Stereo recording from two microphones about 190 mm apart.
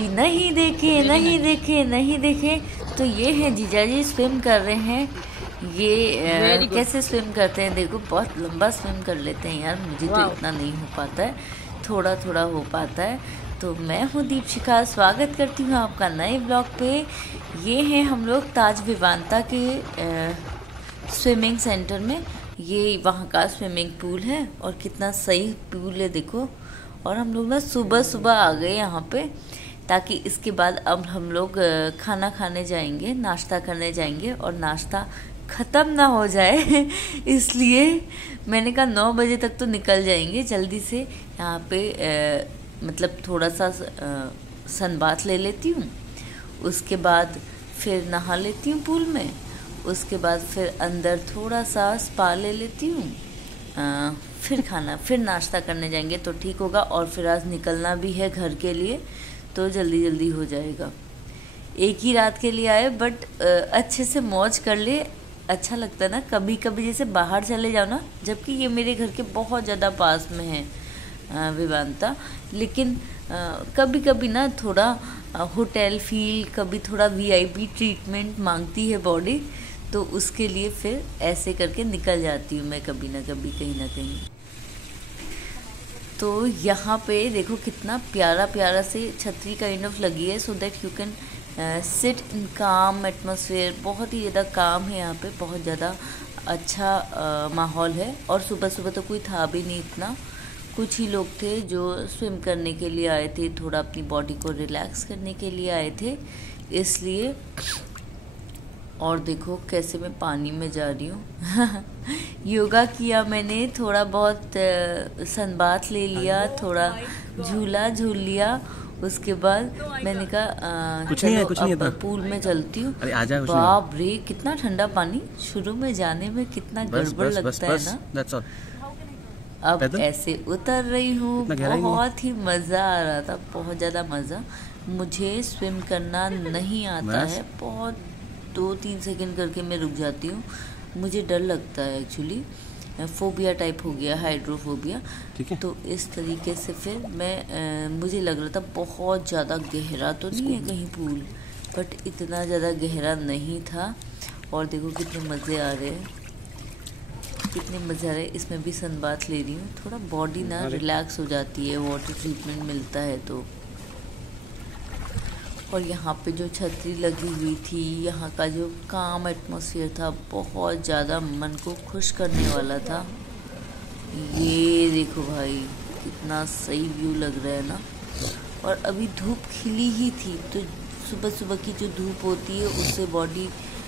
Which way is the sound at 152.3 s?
15° right (ahead or behind).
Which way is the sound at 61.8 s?
15° right (ahead or behind).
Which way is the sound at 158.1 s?
15° right (ahead or behind).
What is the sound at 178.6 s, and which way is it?
Speech, 15° right (ahead or behind).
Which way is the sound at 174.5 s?
15° right (ahead or behind).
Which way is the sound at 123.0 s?
Centre (ahead or behind).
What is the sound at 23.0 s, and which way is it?
A woman's voice, 15° right (ahead or behind).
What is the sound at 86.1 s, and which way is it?
A woman's voice, 10° right (ahead or behind).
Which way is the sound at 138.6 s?
15° right (ahead or behind).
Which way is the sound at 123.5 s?
10° right (ahead or behind).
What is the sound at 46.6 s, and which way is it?
A woman's voice, 10° right (ahead or behind).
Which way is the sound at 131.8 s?
15° right (ahead or behind).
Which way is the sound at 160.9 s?
15° right (ahead or behind).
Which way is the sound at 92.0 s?
10° right (ahead or behind).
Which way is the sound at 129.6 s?
20° right (ahead or behind).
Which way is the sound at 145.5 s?
15° right (ahead or behind).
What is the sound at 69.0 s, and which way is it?
A woman's voice, 15° right (ahead or behind).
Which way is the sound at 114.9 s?
10° right (ahead or behind).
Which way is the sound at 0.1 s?
10° right (ahead or behind).